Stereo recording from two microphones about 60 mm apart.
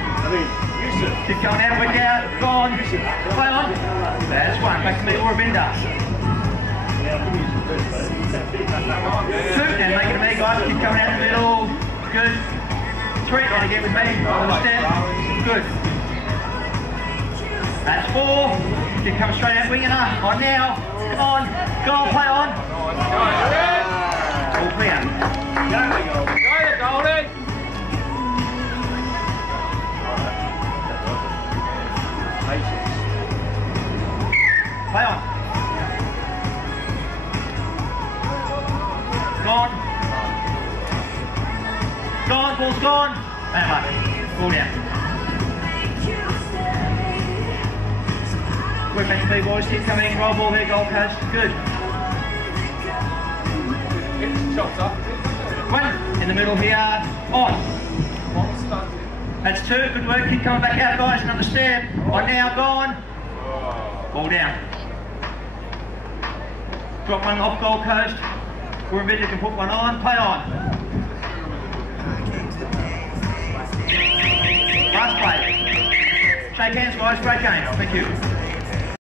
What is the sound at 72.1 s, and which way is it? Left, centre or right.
Music, left.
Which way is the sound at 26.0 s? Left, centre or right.
Left.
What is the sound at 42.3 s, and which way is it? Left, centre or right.
Music, left.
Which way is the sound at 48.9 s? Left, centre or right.
Left.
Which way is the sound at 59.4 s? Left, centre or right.
Left.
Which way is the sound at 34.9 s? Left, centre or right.
Left.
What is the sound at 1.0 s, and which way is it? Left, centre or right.
Speech, left.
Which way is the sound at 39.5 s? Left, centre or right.
Left.